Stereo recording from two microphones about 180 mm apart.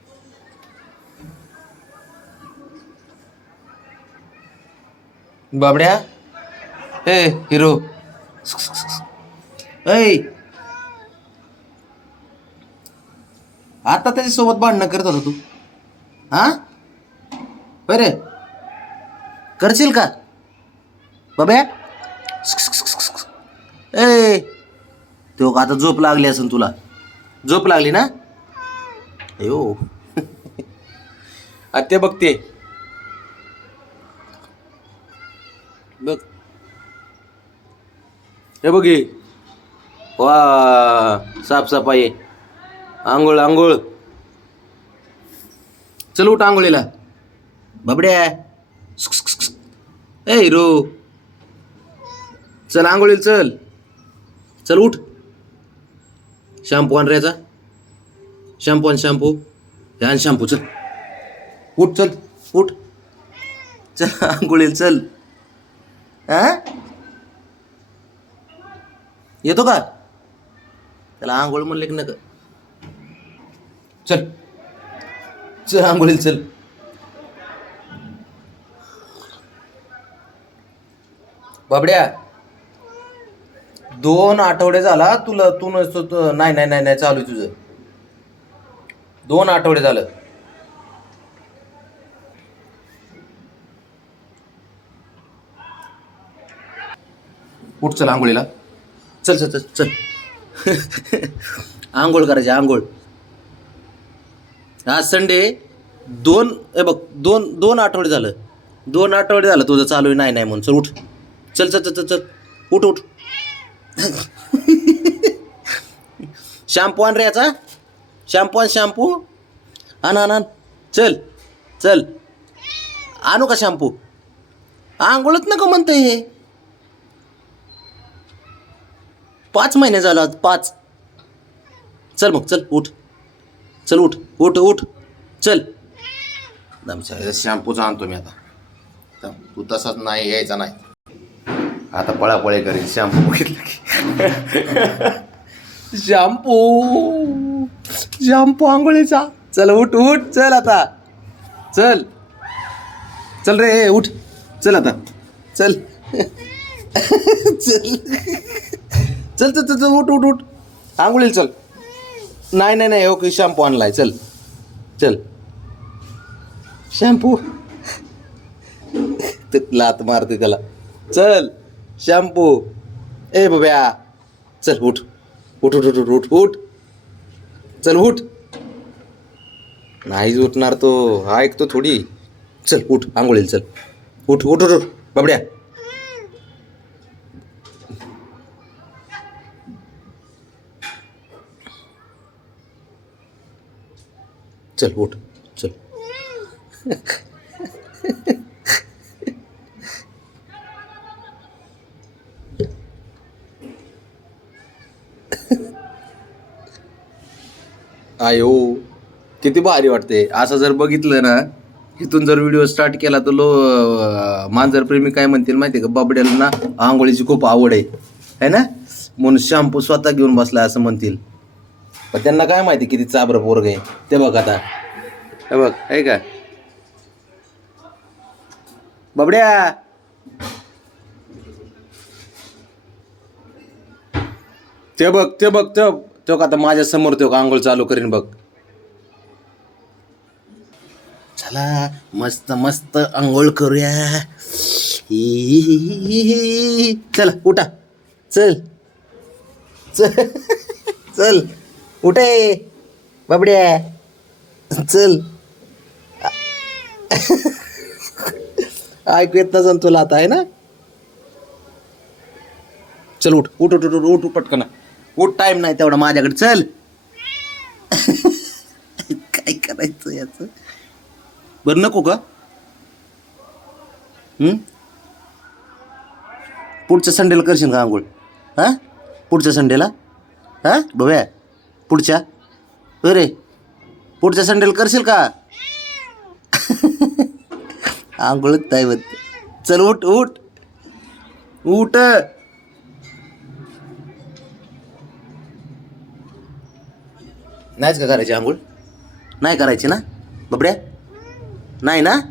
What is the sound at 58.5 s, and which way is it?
A man's voice, 35° right (ahead or behind).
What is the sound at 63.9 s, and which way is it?
A man's voice, 15° right (ahead or behind).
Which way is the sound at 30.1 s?
10° right (ahead or behind).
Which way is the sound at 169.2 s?
45° right (ahead or behind).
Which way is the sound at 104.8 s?
30° right (ahead or behind).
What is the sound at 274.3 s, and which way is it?
Speech, 45° right (ahead or behind).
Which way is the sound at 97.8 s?
15° right (ahead or behind).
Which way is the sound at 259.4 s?
40° right (ahead or behind).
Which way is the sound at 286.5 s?
20° right (ahead or behind).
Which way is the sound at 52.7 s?
20° right (ahead or behind).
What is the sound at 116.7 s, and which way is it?
A woman's voice, 35° right (ahead or behind).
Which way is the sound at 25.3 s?
15° right (ahead or behind).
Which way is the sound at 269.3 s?
25° right (ahead or behind).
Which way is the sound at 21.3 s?
10° right (ahead or behind).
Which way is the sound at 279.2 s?
25° right (ahead or behind).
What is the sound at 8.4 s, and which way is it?
Speech, 45° right (ahead or behind).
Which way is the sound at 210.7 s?
10° right (ahead or behind).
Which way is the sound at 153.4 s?
15° right (ahead or behind).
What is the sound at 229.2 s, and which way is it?
A man's voice, 20° right (ahead or behind).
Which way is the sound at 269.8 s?
30° right (ahead or behind).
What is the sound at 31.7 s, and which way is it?
Speech, centre (ahead or behind).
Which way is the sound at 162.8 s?
40° right (ahead or behind).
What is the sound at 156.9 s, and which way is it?
Speech, 25° right (ahead or behind).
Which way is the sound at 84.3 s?
10° right (ahead or behind).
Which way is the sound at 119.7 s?
30° right (ahead or behind).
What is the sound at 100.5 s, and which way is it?
Speech, 35° right (ahead or behind).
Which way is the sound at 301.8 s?
15° right (ahead or behind).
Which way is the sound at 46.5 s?
20° right (ahead or behind).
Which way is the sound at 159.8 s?
50° right (ahead or behind).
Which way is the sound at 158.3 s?
35° right (ahead or behind).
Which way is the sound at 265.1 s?
20° right (ahead or behind).